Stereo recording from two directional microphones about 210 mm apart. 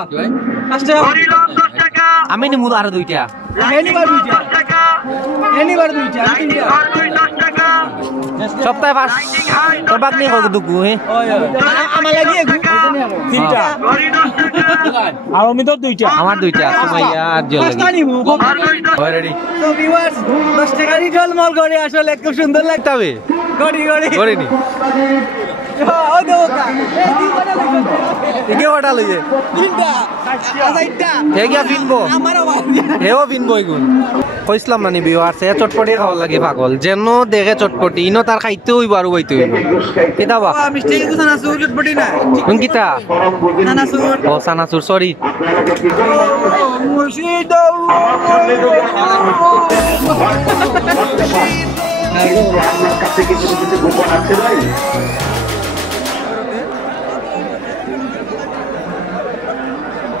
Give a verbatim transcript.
আমি নিমু আর দুইটা এনিবার দুইটা এনিবার দুইটা তিনটা সপ্তাহে পাঁচ তোর বাগ নিয়ে কত দুগু হে আমার লাগি তিনটা আর আমি তো দুইটা আমার দুইটা সুমাইয়া আর জল লাগি নিমু অলরেডি তো ভিউয়ার্স দশ টাকা দি জলমল করে আসলে খুব সুন্দর লাগতে হবে গড়ি গড়ি গড়ি নি ও দেওকা এই দিবাটা লাগবে একে ওটা লইছে তিনটা চারটা হে গিয়া বিনবো আমারও হেও বিনবো ইগুন কইছলাম না নি ভিউয়ার্স এ চটপটি খাওয়া লাগে পাগল যেন দেখে চটপটি ইনো তার খাইতে হইব আর হইতে হইব কিটা বা মিষ্টি কিছু না সুর চটপটি না কোন কিটা সানাসুর ও সানাসুর সরি মুর্শিদ আমার কাছে কিছু কিছু গোপন আছে ভাই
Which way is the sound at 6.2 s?
15° right (ahead or behind).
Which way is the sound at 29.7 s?
25° right (ahead or behind).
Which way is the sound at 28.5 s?
10° right (ahead or behind).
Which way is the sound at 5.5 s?
Centre (ahead or behind).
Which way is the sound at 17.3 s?
Centre (ahead or behind).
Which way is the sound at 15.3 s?
15° left (ahead or behind).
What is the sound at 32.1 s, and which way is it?
Speech, 35° right (ahead or behind).